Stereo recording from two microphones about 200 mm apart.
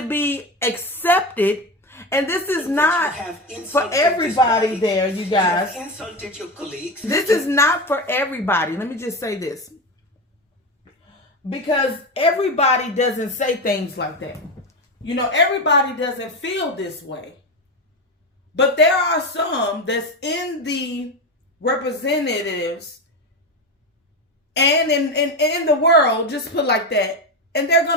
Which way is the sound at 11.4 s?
25° left (ahead or behind).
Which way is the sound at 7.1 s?
15° left (ahead or behind).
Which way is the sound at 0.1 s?
10° left (ahead or behind).